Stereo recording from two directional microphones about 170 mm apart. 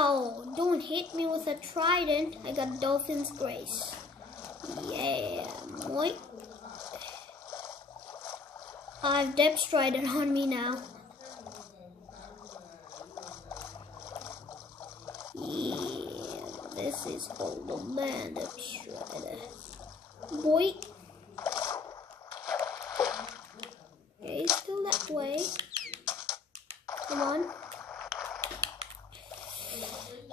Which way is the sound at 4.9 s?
30° right (ahead or behind).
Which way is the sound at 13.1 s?
15° left (ahead or behind).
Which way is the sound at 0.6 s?
25° right (ahead or behind).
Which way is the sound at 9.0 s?
25° right (ahead or behind).